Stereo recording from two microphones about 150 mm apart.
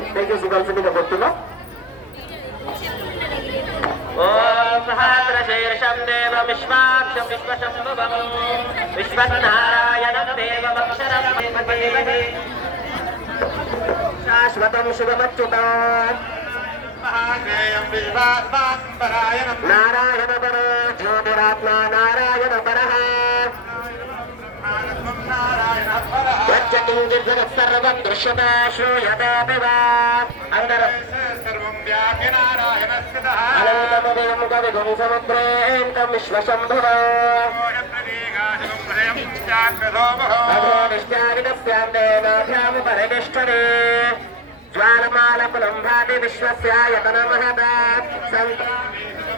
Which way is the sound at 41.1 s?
90° left.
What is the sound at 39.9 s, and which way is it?
Speech, 25° right (ahead or behind).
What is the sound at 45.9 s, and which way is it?
A man's voice, 90° left.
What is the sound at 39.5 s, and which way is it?
Speech, 10° right (ahead or behind).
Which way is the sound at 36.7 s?
25° left (ahead or behind).